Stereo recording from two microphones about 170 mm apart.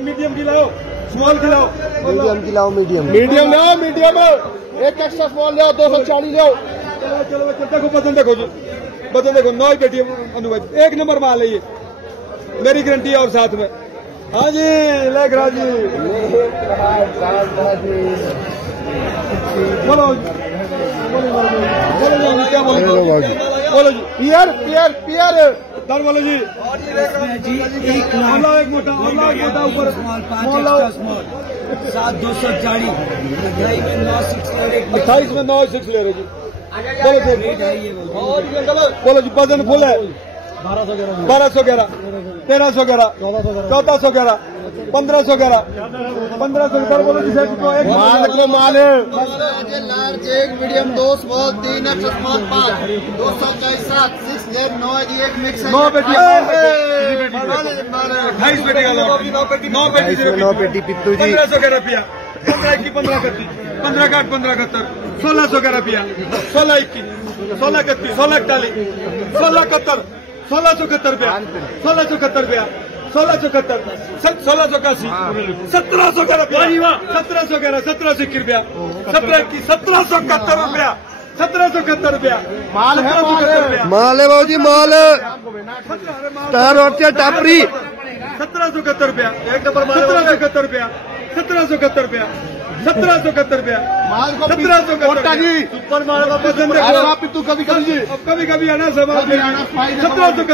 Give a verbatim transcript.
Medium खिलाओ, small खिलाओ, medium खिलाओ, मीडियम मीडियम ले मीडियम एक एक्स्ट्रा स्मॉल ले दो सौ चालीस ले। चलो चलो देखो बदन देखो बदन देखो नौ पेटी अनुभव एक नंबर माल है ये, मेरी गारंटी है। और साथ में हाँ जी लेख राज जी बोलो बोलो क्या बोलो बोलो जी पियर पियर पियर दर बोलो जी एक मोटा मोटा ऊपर सात दो सौ चालीस अट्ठाईस में नौ सिक्स ले रहे जी। बोलो जी वजन फुल है बारह सौ ग्यारह तेरह सौ ग्यारह चौदह सौ ग्यारह पंद्रह सौ ग्यारह पंद्रह सौ ग्यारह। बोलो जी माल को माल लार्ज एक मीडियम दो स्मॉल तीन स्मॉल पाँच दो सौ इक्कीस सात सिक्स लेट नौ एक मिक्स नौ पेटी अट्ठाईस पेटी नौ पेटी नौ पेटी पित्तू जी पंद्रह सौ ग्यारह रुपया पंद्रह की पंद्रह कत्ती पंद्रह का आठ पंद्रह इकहत्तर सोलह सौ ग्यारह रुपया सोलह इक्कीस सोलह इकतीस सोलह इकतालीस सोलह इकहत्तर सोलह सौ इकहत्तर रुपया सोलह सौ इकहत्तर रुपया सोलह सौ इकहत्तर सोलह सौ इक्यासी सत्रह सौ ग्यारह सत्रह सौ ग्यारह सत्रह सौ इक्कीस रुपया सत्रह इक्कीस सत्रह सौ इकहत्तर रुपया सत्रह सौ इकहत्तर रुपया माल है माल है बाबू जी माल टापरी सत्रह सौ इकहत्तर रुपया एक नंबर सत्रह सौ इकहत्तर रुपया सत्रह सौ इकहत्तर रुपया सत्रह सौ इकहत्तर रुपया सत्रह सौ इकहत्तर जी सुपर माल का पसंद है कभी कभी कभी कभी है ना सत्रह सौ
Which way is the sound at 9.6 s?
40° left (ahead or behind).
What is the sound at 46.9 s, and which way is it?
A man's voice, 35° left (ahead or behind).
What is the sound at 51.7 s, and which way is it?
A man's voice, 30° left (ahead or behind).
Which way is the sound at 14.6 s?
60° left (ahead or behind).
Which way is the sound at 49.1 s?
70° left (ahead or behind).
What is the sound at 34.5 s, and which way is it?
Speech, 25° left (ahead or behind).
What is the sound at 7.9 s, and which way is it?
A man's voice, 40° left (ahead or behind).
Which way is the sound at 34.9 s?
35° left (ahead or behind).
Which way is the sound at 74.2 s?
40° left (ahead or behind).